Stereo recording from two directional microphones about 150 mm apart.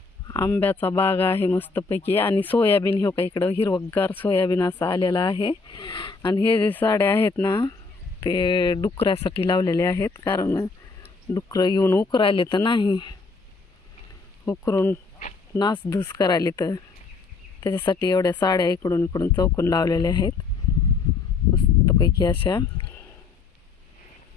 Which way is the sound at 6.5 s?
10° left (ahead or behind).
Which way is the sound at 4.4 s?
25° left (ahead or behind).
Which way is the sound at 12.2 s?
35° left (ahead or behind).